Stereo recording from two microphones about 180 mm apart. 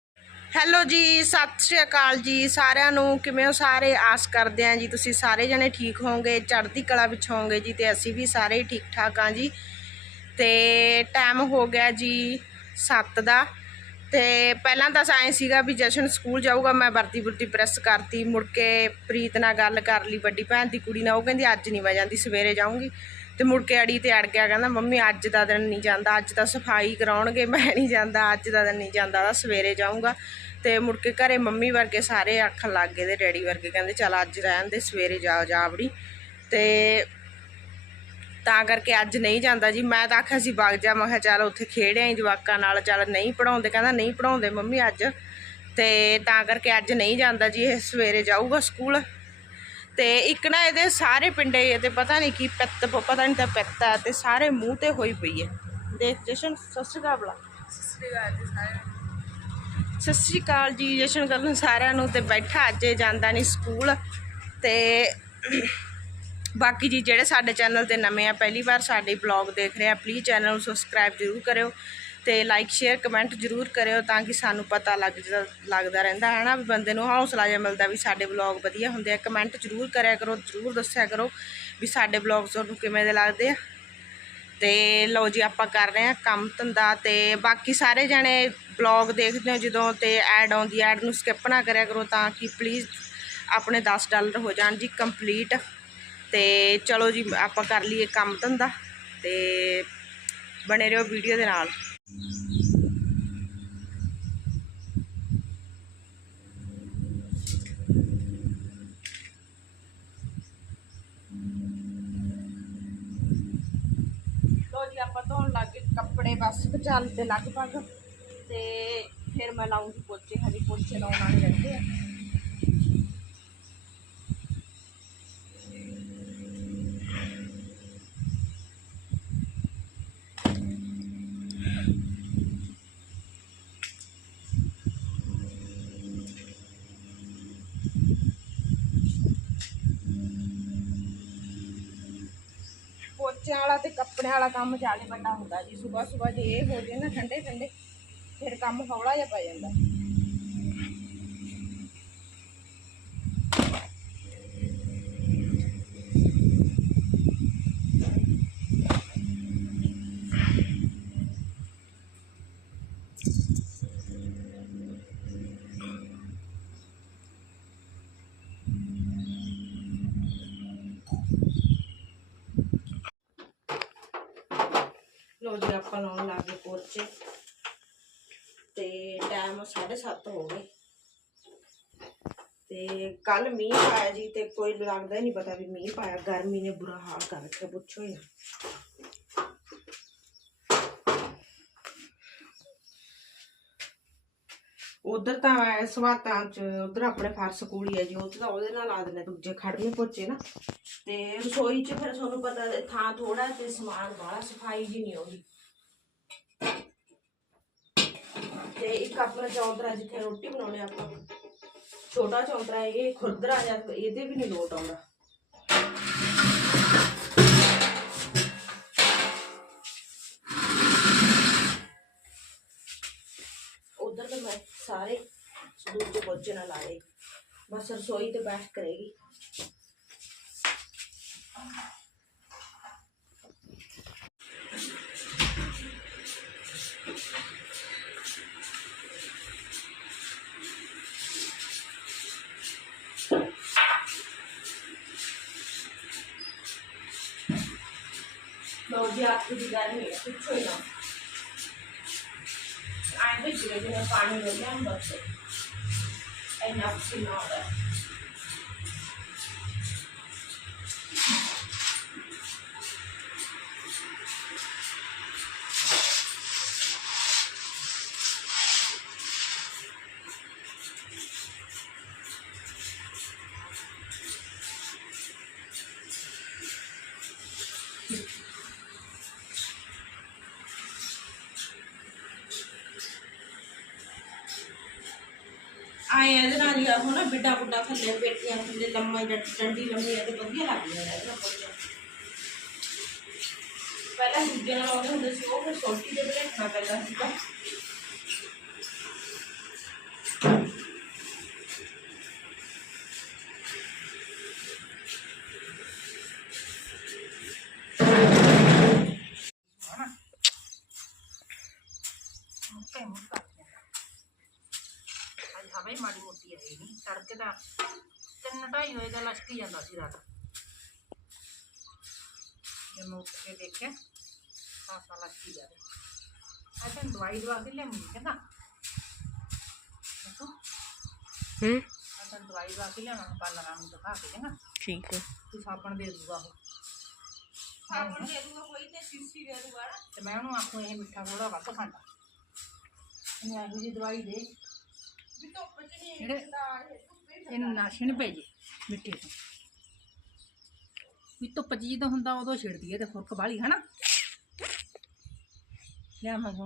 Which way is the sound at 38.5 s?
5° right (ahead or behind).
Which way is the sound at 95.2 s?
5° right (ahead or behind).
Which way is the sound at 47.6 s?
15° right (ahead or behind).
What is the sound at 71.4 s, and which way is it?
Speech, centre (ahead or behind).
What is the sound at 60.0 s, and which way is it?
Speech, 10° left (ahead or behind).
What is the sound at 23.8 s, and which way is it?
A woman's voice, 5° right (ahead or behind).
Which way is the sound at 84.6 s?
Centre (ahead or behind).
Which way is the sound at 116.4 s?
20° right (ahead or behind).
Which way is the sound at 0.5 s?
10° right (ahead or behind).